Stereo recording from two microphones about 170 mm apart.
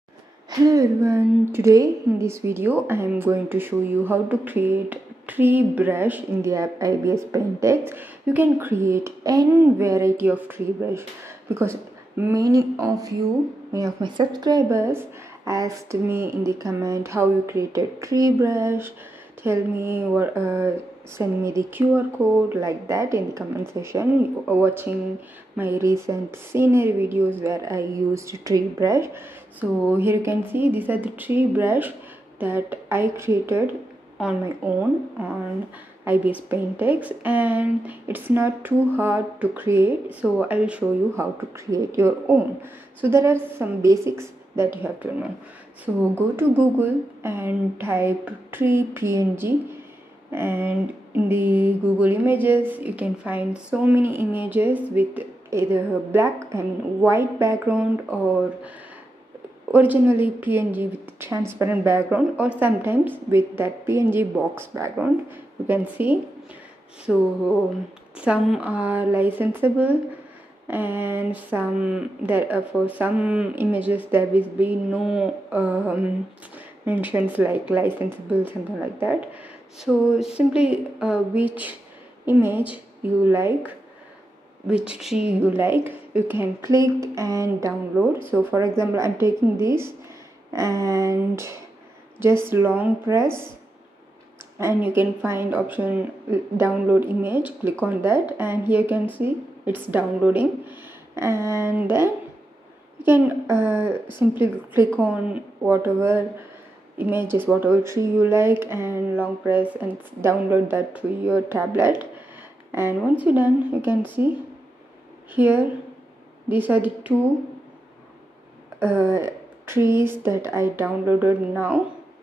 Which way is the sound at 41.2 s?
15° right (ahead or behind).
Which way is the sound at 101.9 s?
15° right (ahead or behind).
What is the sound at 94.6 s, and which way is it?
A woman's voice, 15° right (ahead or behind).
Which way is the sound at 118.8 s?
10° right (ahead or behind).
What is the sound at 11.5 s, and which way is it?
A woman's voice, 15° right (ahead or behind).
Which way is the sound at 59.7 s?
10° right (ahead or behind).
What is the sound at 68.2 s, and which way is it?
A woman's voice, 5° right (ahead or behind).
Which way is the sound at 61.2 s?
15° right (ahead or behind).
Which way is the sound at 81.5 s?
10° right (ahead or behind).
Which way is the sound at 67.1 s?
5° left (ahead or behind).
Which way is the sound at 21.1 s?
15° right (ahead or behind).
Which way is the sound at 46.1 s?
10° right (ahead or behind).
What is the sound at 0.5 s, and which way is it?
A woman's voice, 20° right (ahead or behind).